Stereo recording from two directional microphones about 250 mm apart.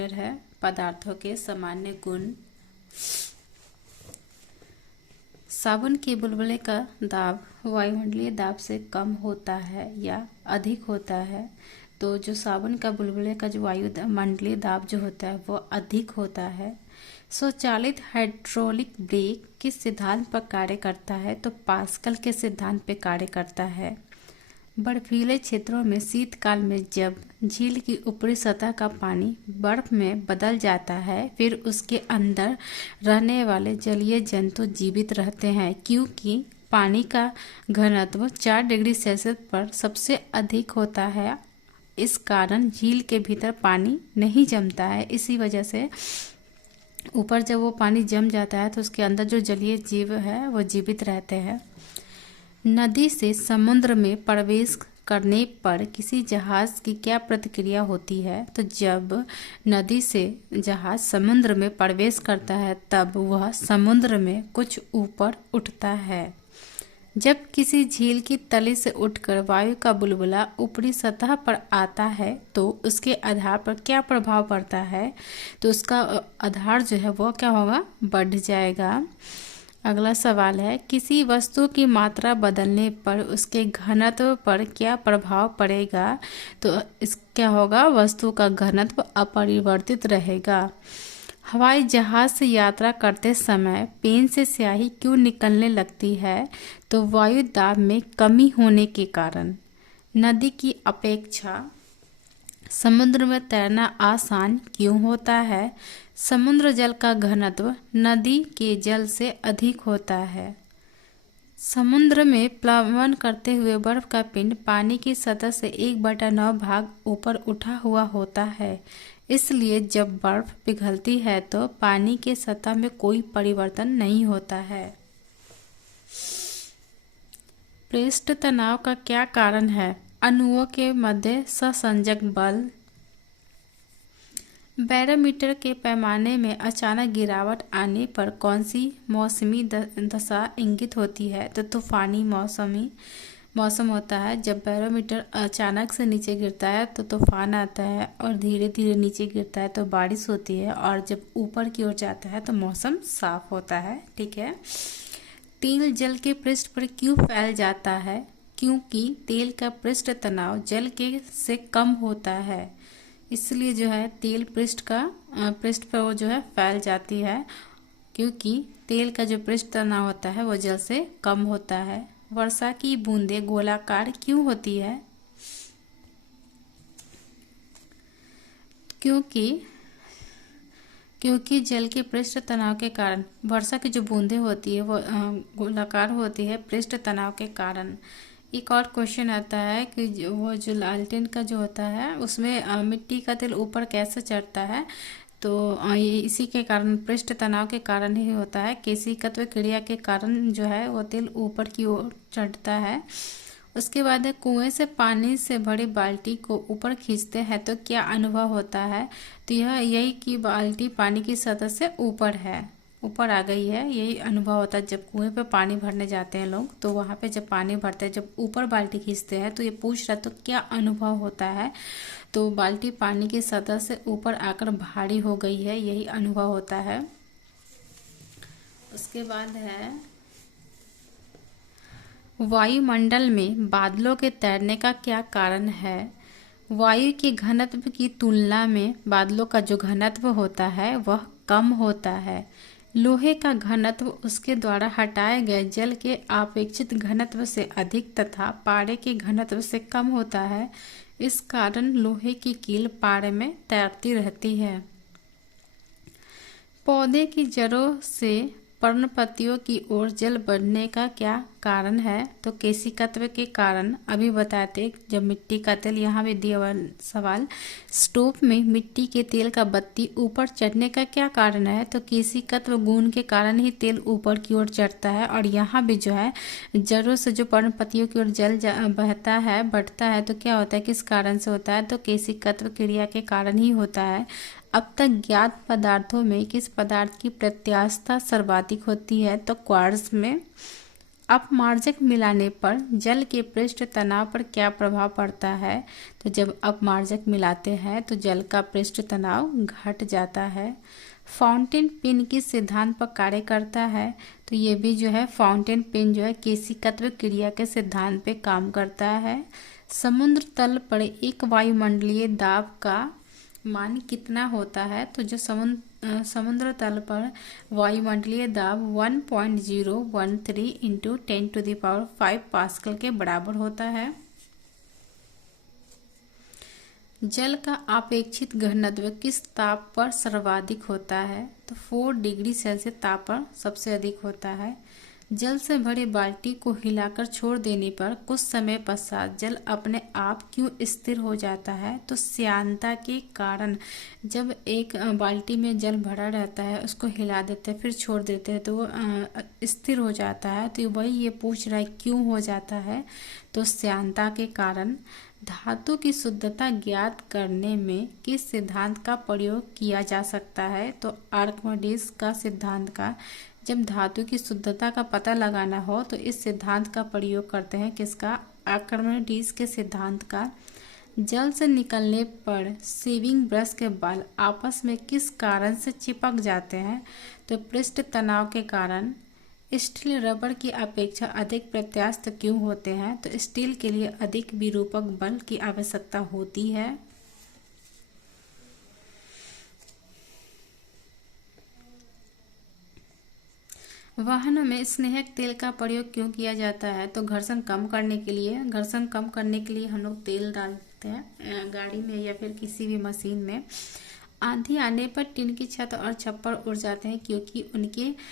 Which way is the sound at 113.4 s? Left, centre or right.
Left.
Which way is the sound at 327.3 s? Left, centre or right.
Left.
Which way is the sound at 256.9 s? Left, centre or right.
Left.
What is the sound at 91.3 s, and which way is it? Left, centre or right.
A woman's voice, left.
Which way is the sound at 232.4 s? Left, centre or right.
Left.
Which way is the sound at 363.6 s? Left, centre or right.
Left.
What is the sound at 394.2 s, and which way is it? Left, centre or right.
Speech, left.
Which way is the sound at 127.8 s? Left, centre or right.
Left.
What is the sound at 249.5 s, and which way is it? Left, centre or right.
A woman's voice, left.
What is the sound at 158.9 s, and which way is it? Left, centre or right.
A woman's voice, left.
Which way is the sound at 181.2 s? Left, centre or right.
Left.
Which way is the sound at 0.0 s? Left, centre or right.
Left.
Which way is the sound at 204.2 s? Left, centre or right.
Left.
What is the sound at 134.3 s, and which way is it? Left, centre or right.
Speech, left.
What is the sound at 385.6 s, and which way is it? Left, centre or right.
Speech, left.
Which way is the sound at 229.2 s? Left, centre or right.
Left.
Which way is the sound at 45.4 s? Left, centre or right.
Left.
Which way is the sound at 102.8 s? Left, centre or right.
Left.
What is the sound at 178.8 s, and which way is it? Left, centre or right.
Speech, left.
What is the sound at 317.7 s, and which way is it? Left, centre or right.
A woman's voice, left.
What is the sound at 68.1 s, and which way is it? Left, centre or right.
Speech, left.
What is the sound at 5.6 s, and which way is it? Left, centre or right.
Speech, left.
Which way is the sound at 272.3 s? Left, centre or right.
Left.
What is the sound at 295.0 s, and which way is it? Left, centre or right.
A woman's voice, left.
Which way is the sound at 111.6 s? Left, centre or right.
Left.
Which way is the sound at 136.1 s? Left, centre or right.
Left.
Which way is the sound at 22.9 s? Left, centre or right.
Left.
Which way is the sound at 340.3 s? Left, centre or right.
Left.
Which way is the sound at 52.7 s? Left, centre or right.
Left.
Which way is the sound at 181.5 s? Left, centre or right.
Left.